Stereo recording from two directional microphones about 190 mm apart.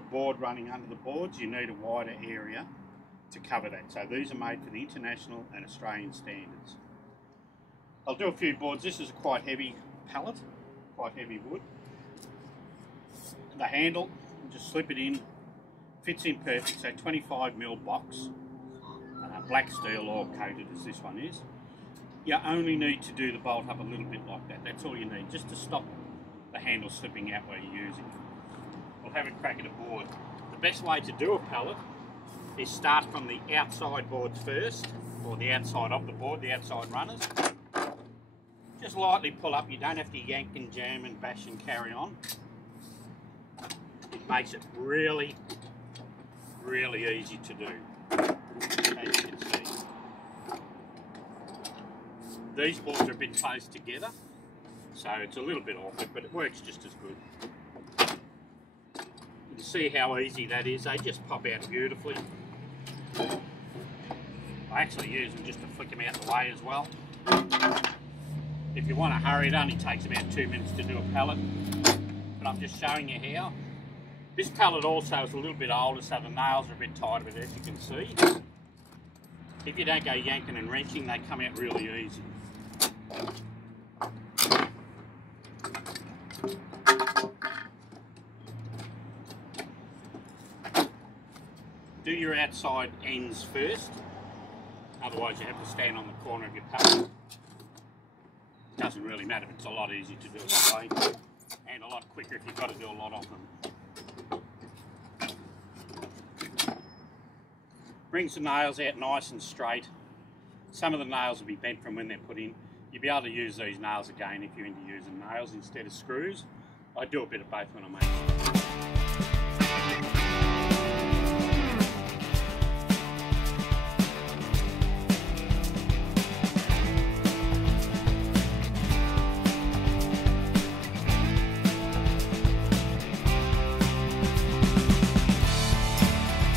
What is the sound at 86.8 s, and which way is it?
Music, 20° right (ahead or behind).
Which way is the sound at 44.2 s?
5° right (ahead or behind).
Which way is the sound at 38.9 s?
10° left (ahead or behind).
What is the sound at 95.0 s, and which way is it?
Speech, 10° left (ahead or behind).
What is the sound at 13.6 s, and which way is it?
Speech, 5° right (ahead or behind).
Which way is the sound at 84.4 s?
5° left (ahead or behind).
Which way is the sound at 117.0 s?
Centre (ahead or behind).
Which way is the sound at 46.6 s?
5° right (ahead or behind).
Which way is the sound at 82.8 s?
Centre (ahead or behind).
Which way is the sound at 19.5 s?
10° right (ahead or behind).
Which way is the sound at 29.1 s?
10° right (ahead or behind).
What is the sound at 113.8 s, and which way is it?
Speech, centre (ahead or behind).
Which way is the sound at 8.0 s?
Centre (ahead or behind).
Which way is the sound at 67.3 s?
20° left (ahead or behind).